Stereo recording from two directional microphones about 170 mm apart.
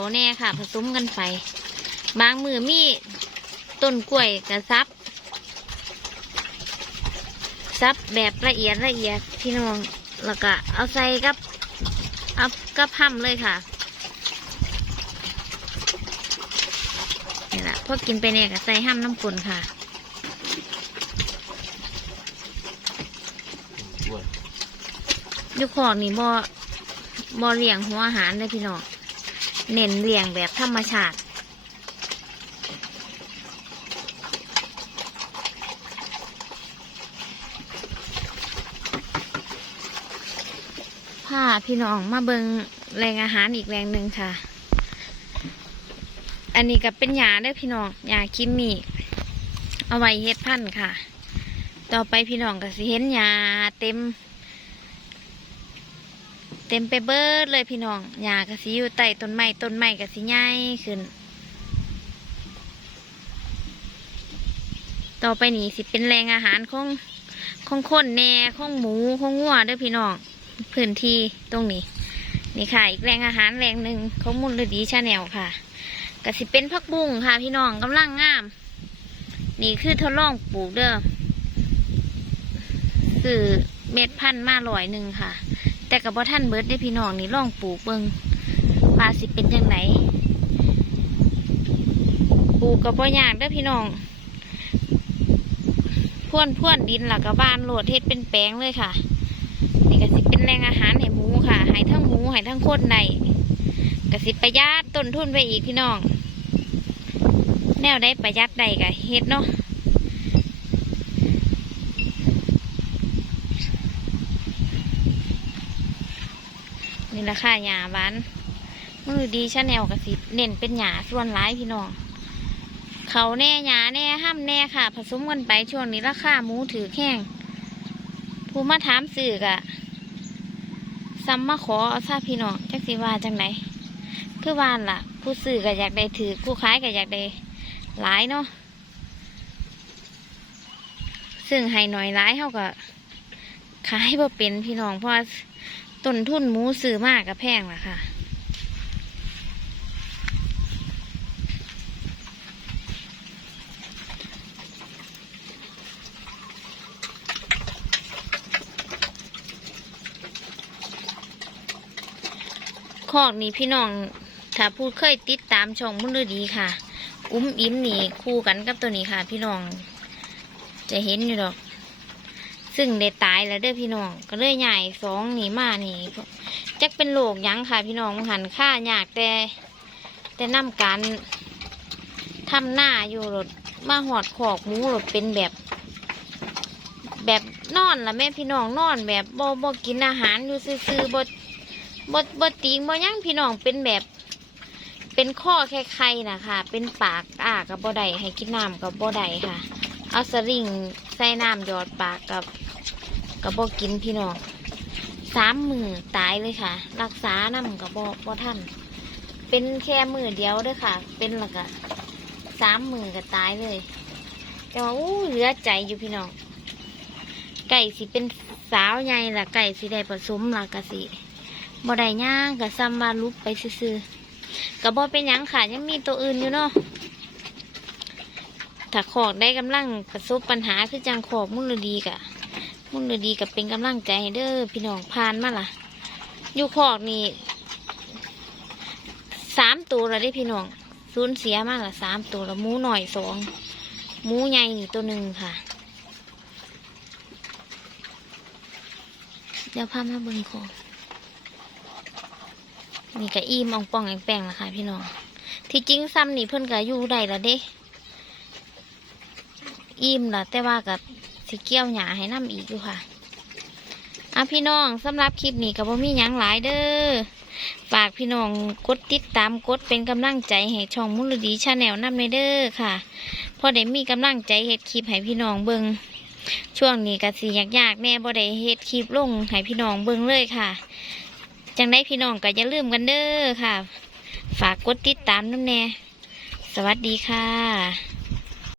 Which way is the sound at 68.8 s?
5° left (ahead or behind).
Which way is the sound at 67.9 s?
10° right (ahead or behind).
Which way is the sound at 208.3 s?
20° left (ahead or behind).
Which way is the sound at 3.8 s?
5° left (ahead or behind).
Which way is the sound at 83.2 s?
10° right (ahead or behind).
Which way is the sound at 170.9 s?
Centre (ahead or behind).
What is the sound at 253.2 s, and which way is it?
A woman's voice, centre (ahead or behind).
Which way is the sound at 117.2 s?
Centre (ahead or behind).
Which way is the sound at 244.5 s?
Centre (ahead or behind).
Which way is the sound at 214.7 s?
15° left (ahead or behind).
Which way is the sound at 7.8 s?
Centre (ahead or behind).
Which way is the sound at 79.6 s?
10° right (ahead or behind).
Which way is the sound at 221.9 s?
10° right (ahead or behind).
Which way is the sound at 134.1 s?
5° right (ahead or behind).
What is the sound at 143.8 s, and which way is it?
Speech, centre (ahead or behind).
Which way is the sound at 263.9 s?
Centre (ahead or behind).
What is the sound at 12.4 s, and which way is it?
Speech, 10° right (ahead or behind).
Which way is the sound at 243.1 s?
15° left (ahead or behind).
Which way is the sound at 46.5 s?
10° left (ahead or behind).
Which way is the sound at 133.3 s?
Centre (ahead or behind).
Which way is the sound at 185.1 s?
Centre (ahead or behind).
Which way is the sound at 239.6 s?
Centre (ahead or behind).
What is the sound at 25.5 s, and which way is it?
Speech, 10° right (ahead or behind).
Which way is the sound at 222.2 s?
5° right (ahead or behind).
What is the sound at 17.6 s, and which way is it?
Speech, 10° right (ahead or behind).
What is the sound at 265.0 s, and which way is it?
A woman's voice, 5° right (ahead or behind).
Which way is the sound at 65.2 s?
5° right (ahead or behind).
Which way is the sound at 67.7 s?
10° left (ahead or behind).